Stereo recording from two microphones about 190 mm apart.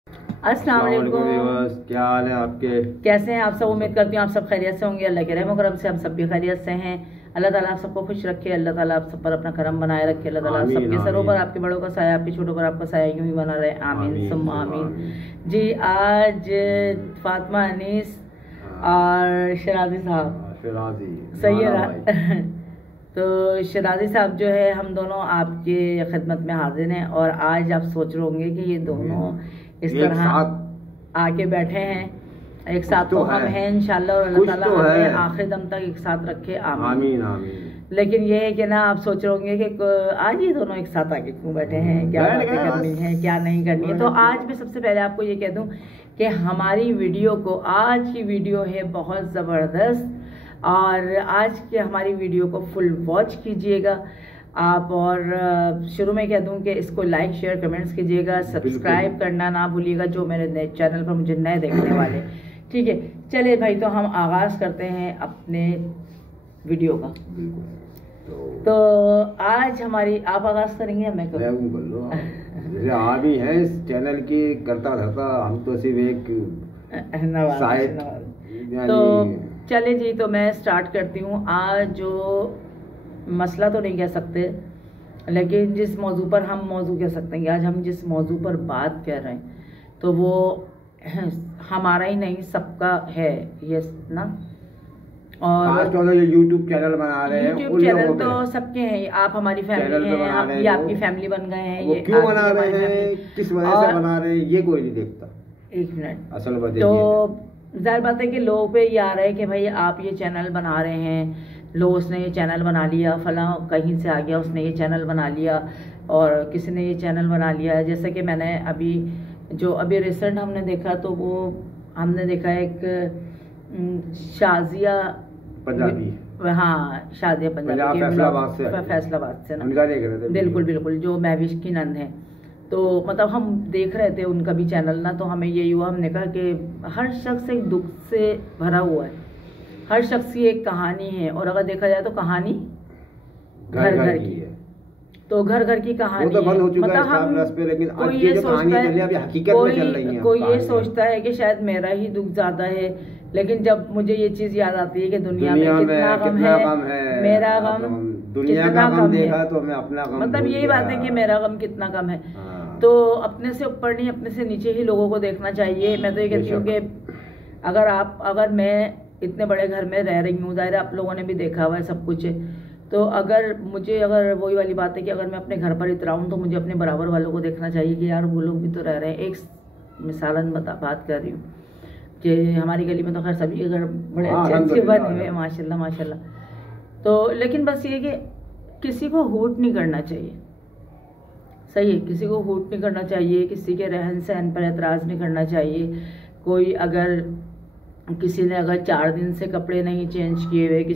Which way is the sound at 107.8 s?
5° left (ahead or behind).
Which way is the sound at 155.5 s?
25° right (ahead or behind).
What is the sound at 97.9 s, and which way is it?
A woman's voice, 5° left (ahead or behind).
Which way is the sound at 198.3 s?
Centre (ahead or behind).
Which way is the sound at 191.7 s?
Centre (ahead or behind).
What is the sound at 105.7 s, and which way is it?
A woman's voice, 5° left (ahead or behind).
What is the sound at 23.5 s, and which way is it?
A man's voice, 5° left (ahead or behind).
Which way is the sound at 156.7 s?
25° right (ahead or behind).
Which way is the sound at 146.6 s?
25° right (ahead or behind).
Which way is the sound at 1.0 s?
25° right (ahead or behind).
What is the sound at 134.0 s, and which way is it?
A woman's voice, 5° left (ahead or behind).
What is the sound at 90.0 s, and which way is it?
A woman's voice, 5° left (ahead or behind).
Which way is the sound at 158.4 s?
25° right (ahead or behind).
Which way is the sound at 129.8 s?
20° right (ahead or behind).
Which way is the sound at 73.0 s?
25° right (ahead or behind).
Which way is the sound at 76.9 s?
5° left (ahead or behind).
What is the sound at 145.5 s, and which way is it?
A woman's voice, 5° left (ahead or behind).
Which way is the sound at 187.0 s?
5° left (ahead or behind).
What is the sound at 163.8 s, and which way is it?
Speech, 5° left (ahead or behind).